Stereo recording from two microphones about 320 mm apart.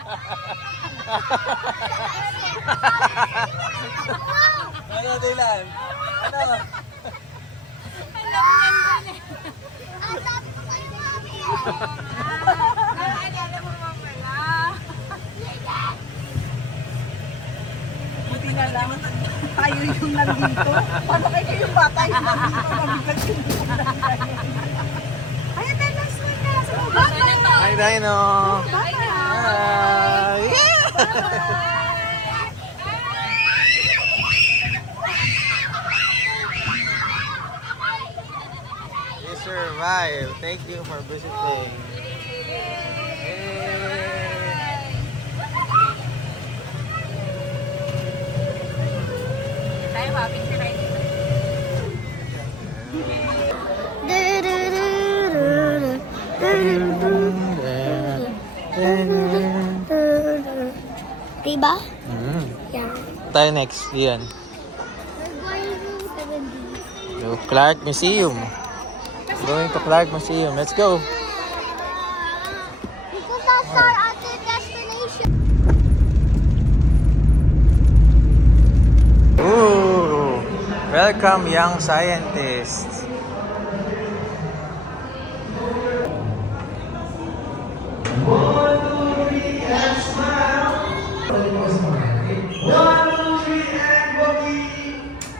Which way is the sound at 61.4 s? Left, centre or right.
Centre.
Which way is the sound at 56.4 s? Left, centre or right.
Centre.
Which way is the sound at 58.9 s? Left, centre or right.
Centre.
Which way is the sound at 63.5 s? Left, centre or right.
Centre.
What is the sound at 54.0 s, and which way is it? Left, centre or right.
Music, centre.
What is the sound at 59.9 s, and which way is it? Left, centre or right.
Music, centre.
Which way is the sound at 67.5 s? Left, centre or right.
Centre.